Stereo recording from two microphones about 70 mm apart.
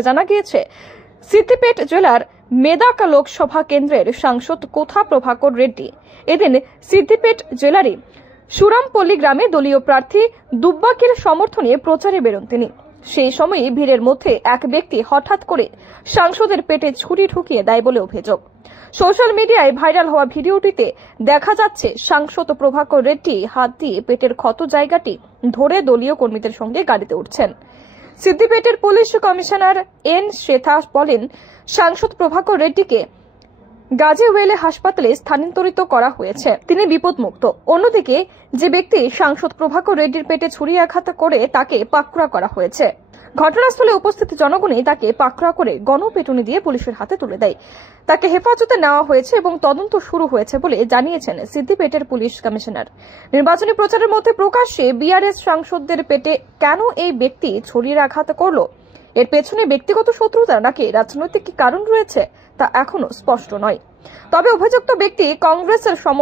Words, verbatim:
জানা গিয়েছে সিদ্দিপেট জেলার মেদাকা লোকসভা কেন্দ্রের সাংসদ কোথা প্রভাকর রেড্ডি এদিন সিদ্দিপেট জেলারই সুরামপল্লী গ্রামে দলীয় প্রার্থী দুব্বাকের সমর্থনে প্রচারে বেরোন তিনি। সেই সময়ে ভিড়ের মধ্যে এক ব্যক্তি হঠাৎ করে সাংসদের পেটে ছুরি ঢুকিয়ে দেয় বলে অভিযোগ। সোশ্যাল মিডিয়ায় ভাইরাল হওয়া ভিডিওটিতে দেখা যাচ্ছে সাংসদ প্রভাকর রেড্ডি হাত দিয়ে পেটের ক্ষত জায়গাটি ধরে দলীয় কর্মীদের সঙ্গে গাড়িতে উঠছেন। সিদ্দিপেটের পুলিশ কমিশনার এন শ্বেতা বলেন, সাংসদ প্রভাকর রেড্ডিকে গাজীওয়েলে হাসপাতালে স্থানান্তরিত করা হয়েছে, তিনি বিপদমুক্ত। অন্যদিকে যে ব্যক্তি সাংসদ প্রভাকর রেড্ডির পেটে ছুরি আঘাত করে তাকে পাকড়া করা হয়েছে। ঘটনাস্থলে উপস্থিত জনগণই তাকে পাকড়া করে গণপিটুনি দিয়ে পুলিশের হাতে তুলে দেয়। তাকে হেফাজতে নেওয়া হয়েছে এবং তদন্ত শুরু হয়েছে বলে জানিয়েছেন সিদ্দিপেটের পুলিশ কমিশনার। নির্বাচনী প্রচারের মধ্যে প্রকাশ্যে বিআরএস সাংসদদের পেটে কেন এই ব্যক্তি ছুরির আঘাত করলো, এর পেছনে ব্যক্তিগত শত্রুতা নাকি রাজনৈতিক কারণ রয়েছে তা এখনো স্পষ্ট নয়। তবে অভিযুক্ত ব্যক্তি কংগ্রেসের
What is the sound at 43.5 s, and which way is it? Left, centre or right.
A woman's voice, right.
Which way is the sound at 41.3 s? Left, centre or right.
Right.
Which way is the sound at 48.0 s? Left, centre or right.
Right.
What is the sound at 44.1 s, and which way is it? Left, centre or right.
A woman's voice, right.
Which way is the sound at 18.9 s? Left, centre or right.
Right.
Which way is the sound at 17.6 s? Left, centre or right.
Right.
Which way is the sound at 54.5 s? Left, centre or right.
Right.